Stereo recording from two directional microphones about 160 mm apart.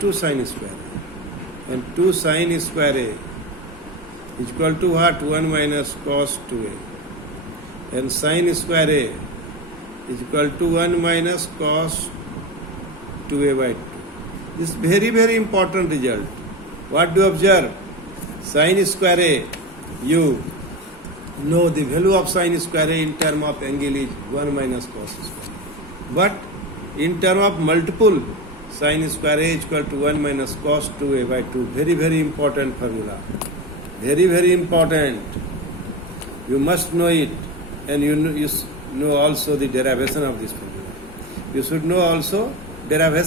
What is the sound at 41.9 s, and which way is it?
A man's voice, 80° right.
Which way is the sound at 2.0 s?
75° right (ahead or behind).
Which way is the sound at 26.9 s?
90° right.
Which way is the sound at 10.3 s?
70° right (ahead or behind).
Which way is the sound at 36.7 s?
80° right.